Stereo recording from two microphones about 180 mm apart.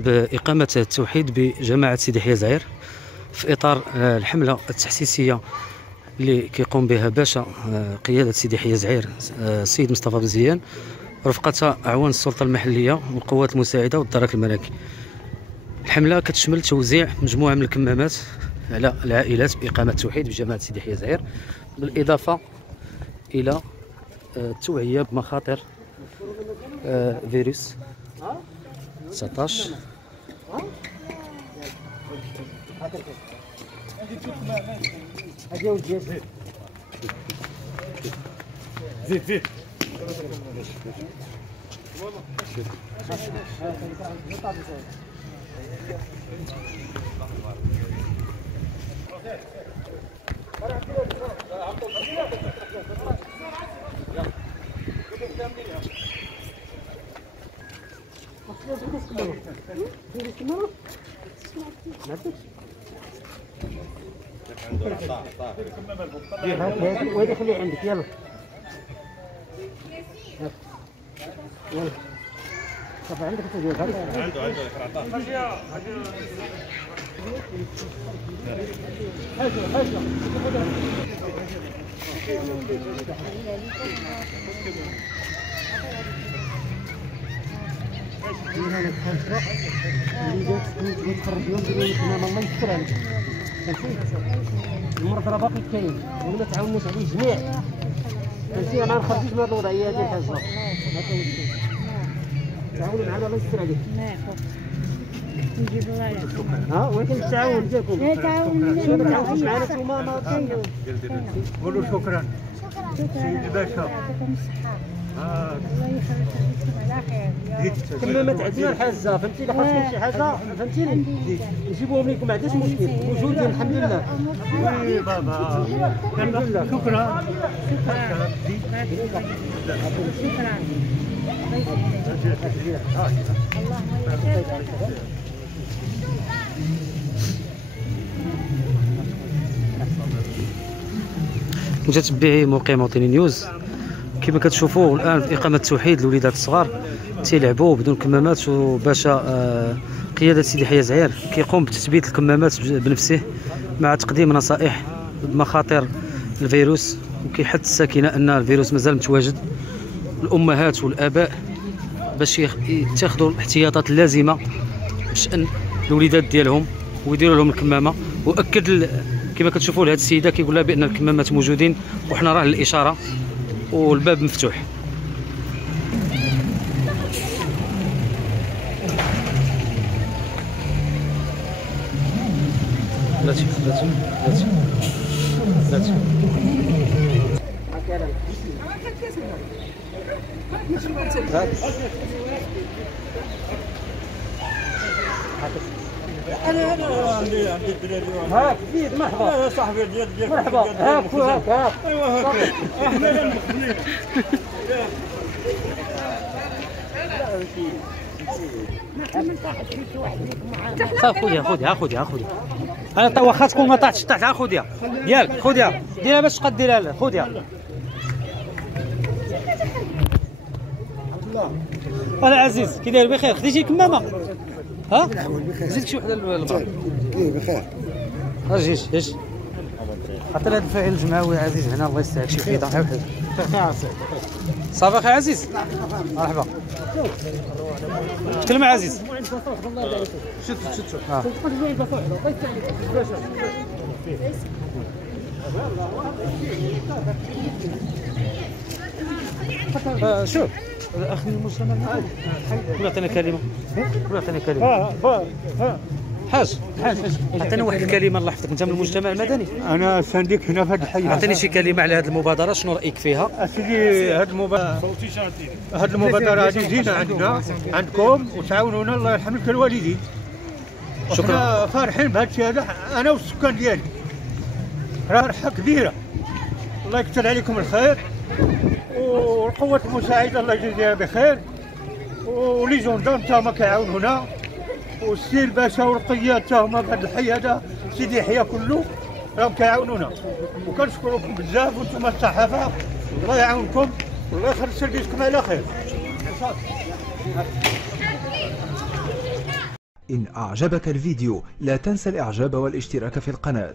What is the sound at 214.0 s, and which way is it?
A man's voice, 15° right (ahead or behind).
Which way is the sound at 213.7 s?
5° right (ahead or behind).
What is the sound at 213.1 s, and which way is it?
Speech, 10° left (ahead or behind).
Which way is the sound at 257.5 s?
10° right (ahead or behind).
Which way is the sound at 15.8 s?
5° right (ahead or behind).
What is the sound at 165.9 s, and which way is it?
Speech, 10° right (ahead or behind).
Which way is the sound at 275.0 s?
5° left (ahead or behind).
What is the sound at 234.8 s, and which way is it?
Speech, 25° right (ahead or behind).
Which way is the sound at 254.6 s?
35° left (ahead or behind).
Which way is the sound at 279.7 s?
5° left (ahead or behind).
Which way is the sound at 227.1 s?
45° right (ahead or behind).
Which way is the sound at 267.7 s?
5° right (ahead or behind).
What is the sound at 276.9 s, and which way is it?
Speech, centre (ahead or behind).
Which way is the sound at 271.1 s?
5° right (ahead or behind).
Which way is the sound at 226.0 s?
15° left (ahead or behind).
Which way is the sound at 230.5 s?
15° right (ahead or behind).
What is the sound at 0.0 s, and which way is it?
Speech, 5° right (ahead or behind).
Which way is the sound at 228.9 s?
30° right (ahead or behind).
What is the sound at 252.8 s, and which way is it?
Speech, centre (ahead or behind).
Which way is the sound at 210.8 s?
20° right (ahead or behind).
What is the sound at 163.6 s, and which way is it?
Speech, 5° right (ahead or behind).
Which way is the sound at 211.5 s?
5° right (ahead or behind).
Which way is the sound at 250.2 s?
10° right (ahead or behind).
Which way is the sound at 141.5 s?
Centre (ahead or behind).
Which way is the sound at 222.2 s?
40° right (ahead or behind).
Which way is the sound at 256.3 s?
35° right (ahead or behind).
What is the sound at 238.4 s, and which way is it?
Speech, 40° right (ahead or behind).